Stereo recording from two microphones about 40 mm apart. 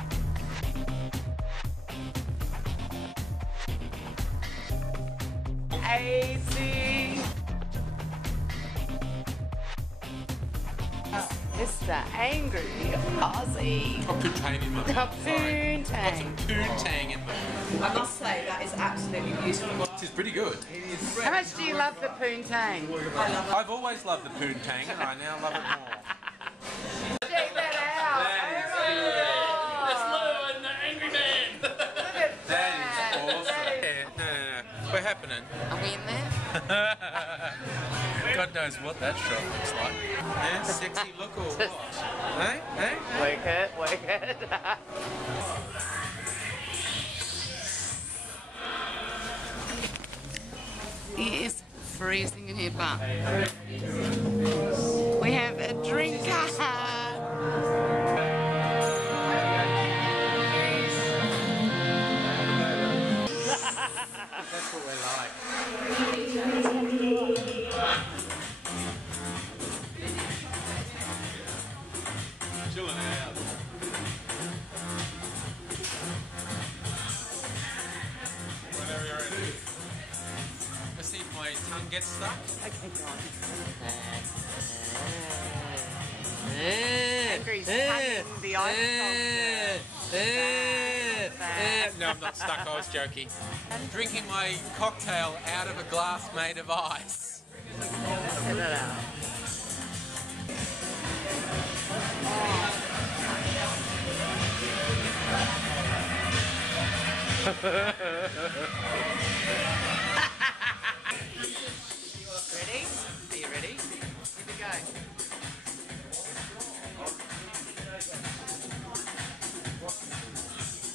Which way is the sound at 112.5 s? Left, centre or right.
Centre.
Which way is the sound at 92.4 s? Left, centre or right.
Centre.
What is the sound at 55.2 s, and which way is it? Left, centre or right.
Music, centre.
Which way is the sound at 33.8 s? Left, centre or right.
Left.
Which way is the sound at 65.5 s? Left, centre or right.
Centre.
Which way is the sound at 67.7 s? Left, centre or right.
Left.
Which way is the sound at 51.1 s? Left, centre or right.
Centre.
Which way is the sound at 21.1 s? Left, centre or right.
Centre.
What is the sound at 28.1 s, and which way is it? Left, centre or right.
Chatter, centre.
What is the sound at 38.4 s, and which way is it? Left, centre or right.
A man's voice, centre.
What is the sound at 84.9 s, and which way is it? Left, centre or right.
Music, right.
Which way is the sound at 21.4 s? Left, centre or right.
Right.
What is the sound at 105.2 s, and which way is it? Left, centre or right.
Music, left.